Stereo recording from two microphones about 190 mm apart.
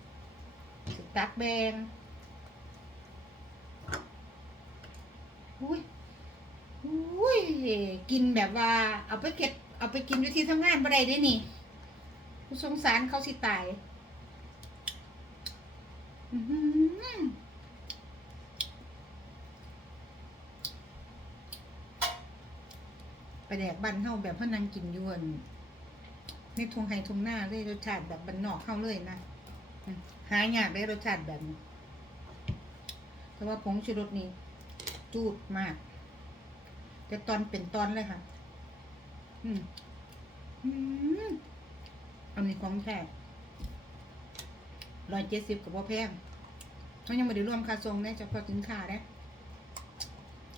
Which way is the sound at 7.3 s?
5° right (ahead or behind).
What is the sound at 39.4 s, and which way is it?
A woman's voice, 5° right (ahead or behind).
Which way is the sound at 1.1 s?
5° right (ahead or behind).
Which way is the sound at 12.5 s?
5° right (ahead or behind).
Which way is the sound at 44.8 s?
5° right (ahead or behind).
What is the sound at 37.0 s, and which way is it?
A woman's voice, 5° right (ahead or behind).